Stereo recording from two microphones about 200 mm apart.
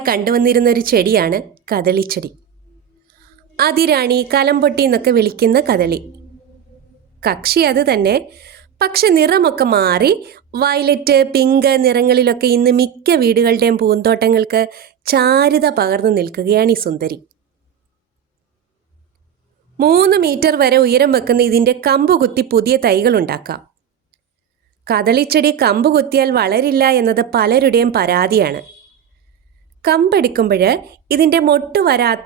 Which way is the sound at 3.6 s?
50° right (ahead or behind).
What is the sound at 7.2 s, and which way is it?
A woman's voice, 50° right (ahead or behind).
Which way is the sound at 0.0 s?
45° right (ahead or behind).